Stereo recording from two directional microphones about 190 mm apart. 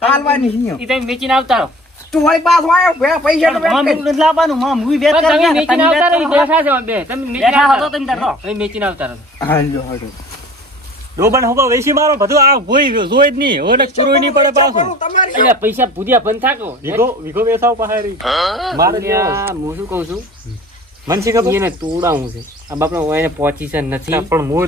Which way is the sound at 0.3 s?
Centre (ahead or behind).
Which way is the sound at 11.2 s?
15° right (ahead or behind).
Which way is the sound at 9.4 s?
15° left (ahead or behind).